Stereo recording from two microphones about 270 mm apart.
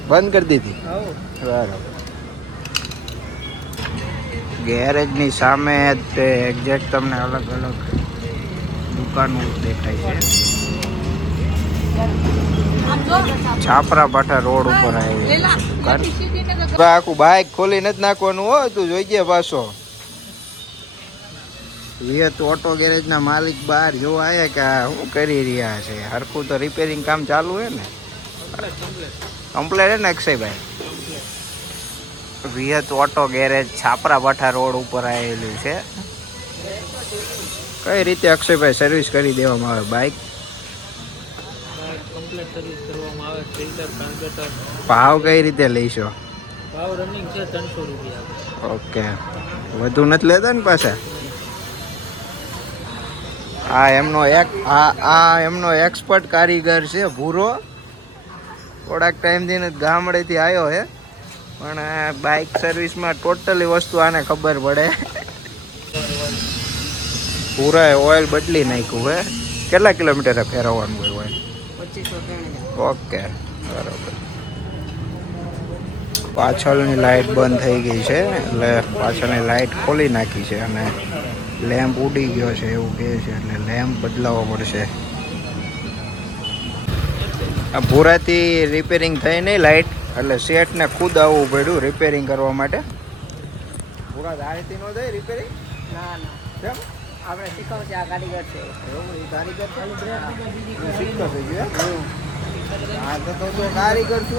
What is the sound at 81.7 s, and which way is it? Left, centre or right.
Speech, centre.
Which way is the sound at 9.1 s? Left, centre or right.
Centre.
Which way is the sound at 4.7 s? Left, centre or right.
Centre.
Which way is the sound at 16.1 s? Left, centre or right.
Right.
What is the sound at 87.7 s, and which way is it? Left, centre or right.
Speech, centre.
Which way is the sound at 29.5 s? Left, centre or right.
Centre.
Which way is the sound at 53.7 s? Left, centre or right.
Centre.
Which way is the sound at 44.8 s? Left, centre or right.
Centre.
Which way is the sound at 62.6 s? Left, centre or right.
Centre.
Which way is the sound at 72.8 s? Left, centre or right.
Centre.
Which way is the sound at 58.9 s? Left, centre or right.
Centre.